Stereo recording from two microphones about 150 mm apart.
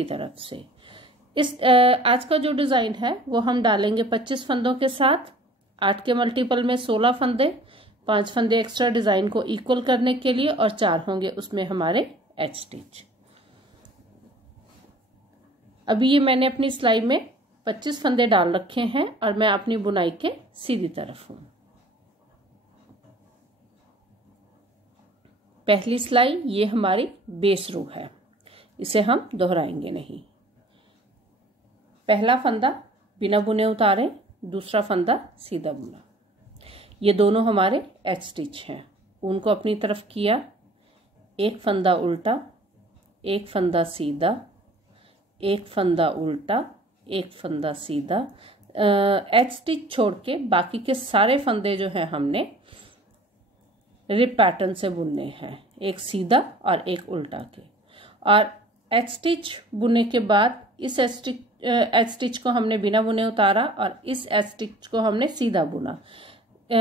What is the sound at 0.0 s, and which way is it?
Speech, 40° right (ahead or behind).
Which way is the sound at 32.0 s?
35° right (ahead or behind).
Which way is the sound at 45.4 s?
40° right (ahead or behind).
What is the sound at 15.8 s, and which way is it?
Speech, 30° right (ahead or behind).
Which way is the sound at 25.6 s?
35° right (ahead or behind).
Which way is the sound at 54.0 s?
40° right (ahead or behind).